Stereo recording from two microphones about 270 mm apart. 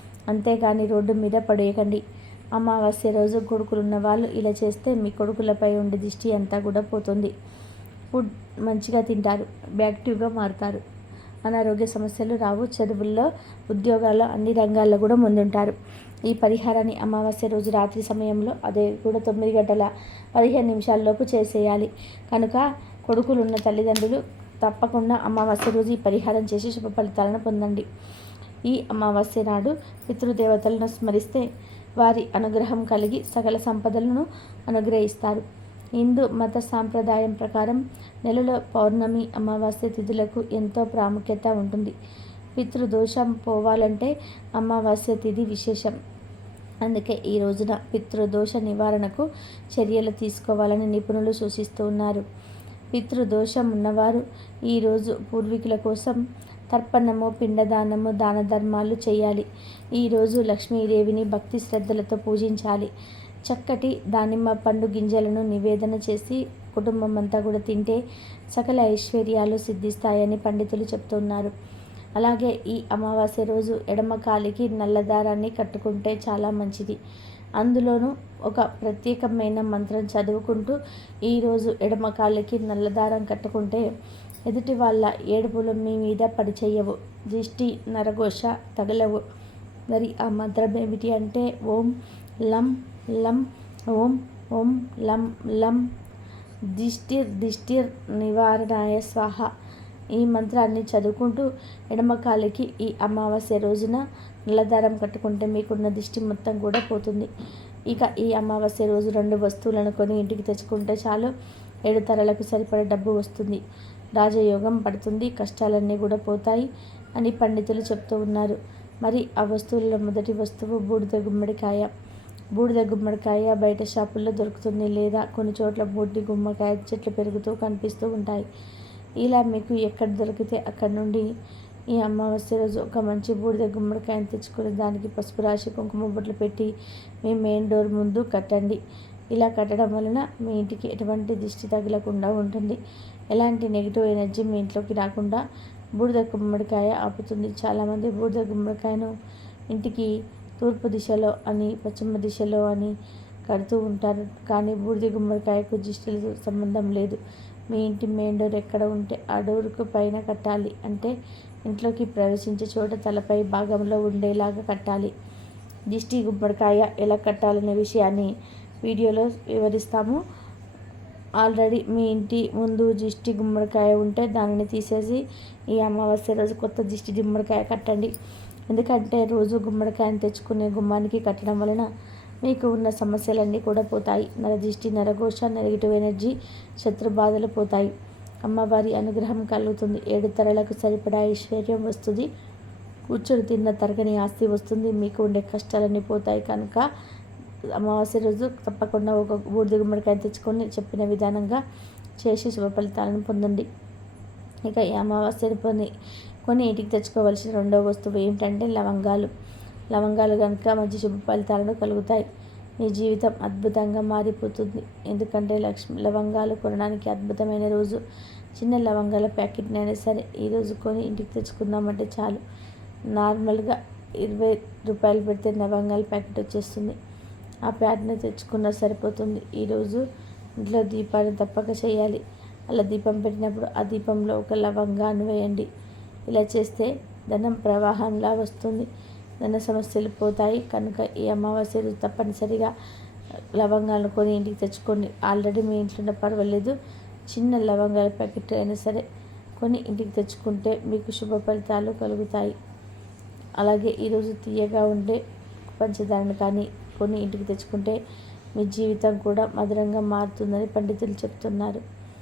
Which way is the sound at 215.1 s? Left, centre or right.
Centre.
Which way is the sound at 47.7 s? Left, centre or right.
Centre.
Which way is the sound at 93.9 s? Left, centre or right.
Centre.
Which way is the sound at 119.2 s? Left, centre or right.
Centre.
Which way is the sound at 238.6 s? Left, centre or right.
Centre.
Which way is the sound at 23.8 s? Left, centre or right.
Left.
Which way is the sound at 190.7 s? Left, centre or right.
Centre.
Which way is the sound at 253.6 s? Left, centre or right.
Centre.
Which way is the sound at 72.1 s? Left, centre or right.
Centre.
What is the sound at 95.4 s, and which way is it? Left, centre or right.
Speech, centre.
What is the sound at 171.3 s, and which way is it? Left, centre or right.
Speech, centre.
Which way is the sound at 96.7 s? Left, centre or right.
Centre.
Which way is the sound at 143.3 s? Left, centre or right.
Centre.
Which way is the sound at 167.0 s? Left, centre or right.
Left.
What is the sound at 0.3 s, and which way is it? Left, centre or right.
A woman's voice, centre.